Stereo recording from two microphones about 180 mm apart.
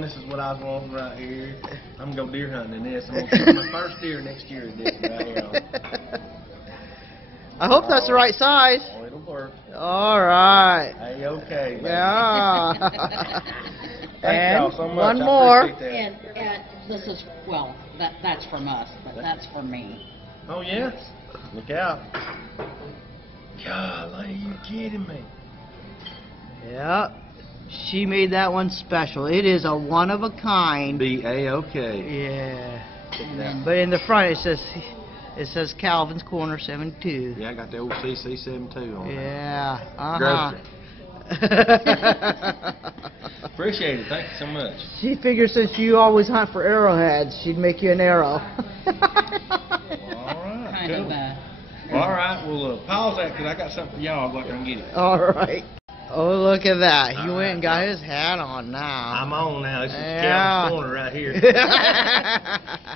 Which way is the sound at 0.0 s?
5° left (ahead or behind).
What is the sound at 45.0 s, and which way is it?
Speech, 20° right (ahead or behind).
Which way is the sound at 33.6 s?
5° right (ahead or behind).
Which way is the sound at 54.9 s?
15° right (ahead or behind).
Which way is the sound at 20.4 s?
Centre (ahead or behind).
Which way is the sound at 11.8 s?
10° right (ahead or behind).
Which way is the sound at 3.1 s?
20° right (ahead or behind).